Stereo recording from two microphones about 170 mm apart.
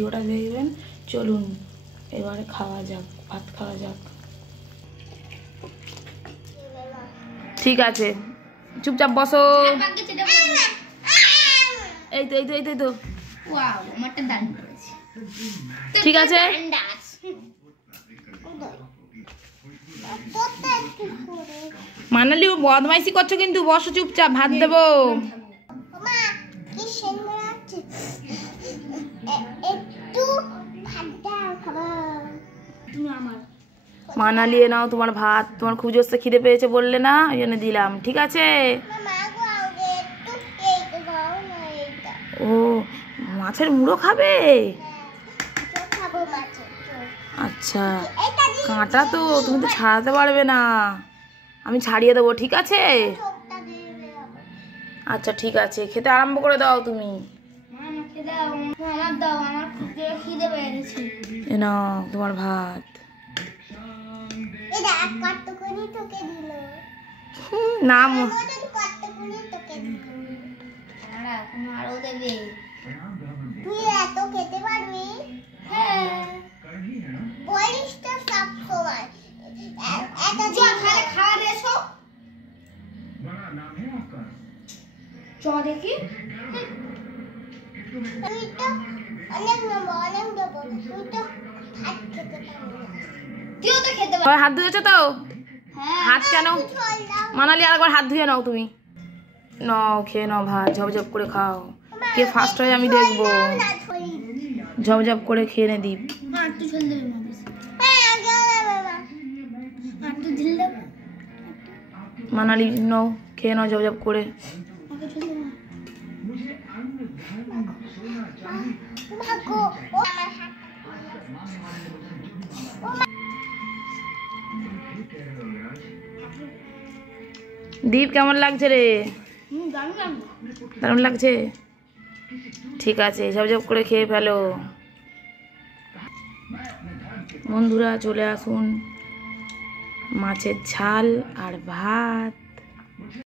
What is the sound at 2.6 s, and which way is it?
Speech, 15° right (ahead or behind).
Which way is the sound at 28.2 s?
40° left (ahead or behind).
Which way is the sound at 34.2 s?
10° left (ahead or behind).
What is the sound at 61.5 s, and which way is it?
A woman's voice, 25° left (ahead or behind).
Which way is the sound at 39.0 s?
25° left (ahead or behind).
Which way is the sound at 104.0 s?
5° left (ahead or behind).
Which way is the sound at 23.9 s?
30° left (ahead or behind).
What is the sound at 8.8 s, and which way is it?
Speech, 25° left (ahead or behind).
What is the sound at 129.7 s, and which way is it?
A woman's voice, 45° left (ahead or behind).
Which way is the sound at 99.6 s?
10° left (ahead or behind).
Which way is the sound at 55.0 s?
20° left (ahead or behind).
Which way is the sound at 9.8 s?
70° left (ahead or behind).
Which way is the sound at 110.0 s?
90° left.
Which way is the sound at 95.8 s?
20° left (ahead or behind).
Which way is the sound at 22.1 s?
35° left (ahead or behind).